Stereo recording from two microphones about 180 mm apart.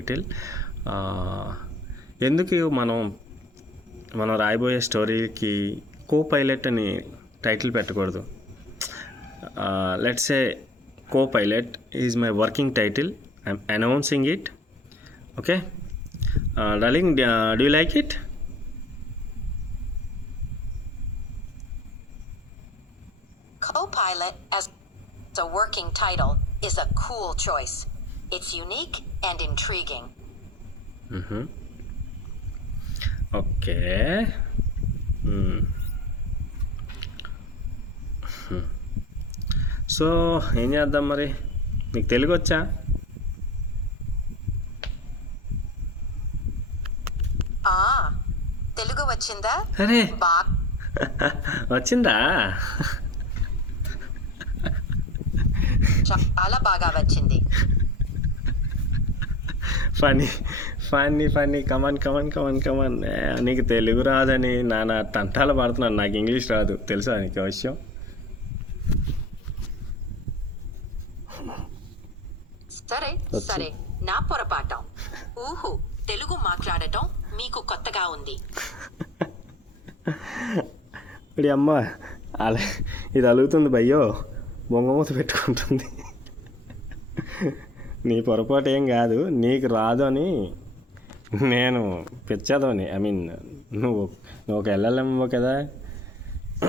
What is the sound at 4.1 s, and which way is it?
Speech, 15° right (ahead or behind).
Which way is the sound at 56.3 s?
30° left (ahead or behind).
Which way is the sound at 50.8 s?
15° right (ahead or behind).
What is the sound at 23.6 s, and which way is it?
A woman's voice, 40° left (ahead or behind).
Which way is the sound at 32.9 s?
15° right (ahead or behind).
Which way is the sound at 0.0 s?
15° right (ahead or behind).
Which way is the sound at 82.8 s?
10° right (ahead or behind).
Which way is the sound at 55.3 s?
10° right (ahead or behind).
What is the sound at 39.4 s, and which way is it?
Speech, 15° right (ahead or behind).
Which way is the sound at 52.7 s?
20° right (ahead or behind).